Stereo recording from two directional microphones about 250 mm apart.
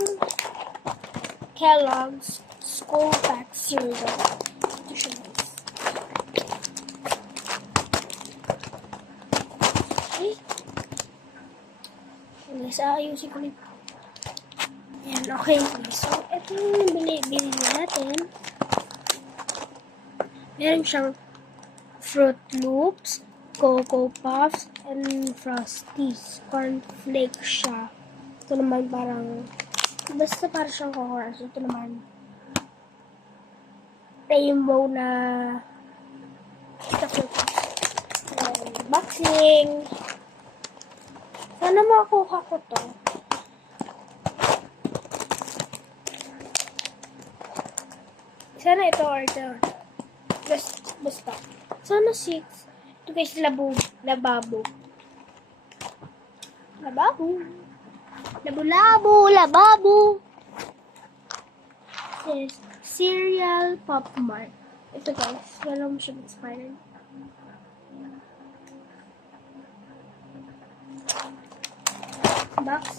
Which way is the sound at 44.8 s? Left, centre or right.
Centre.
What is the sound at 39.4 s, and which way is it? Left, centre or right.
Speech, centre.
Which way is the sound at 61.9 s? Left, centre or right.
Centre.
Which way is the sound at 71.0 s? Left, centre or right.
Centre.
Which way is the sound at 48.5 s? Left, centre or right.
Centre.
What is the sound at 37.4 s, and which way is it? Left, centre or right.
Crumpling, centre.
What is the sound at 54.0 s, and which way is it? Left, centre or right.
Speech, centre.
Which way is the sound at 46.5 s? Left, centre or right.
Centre.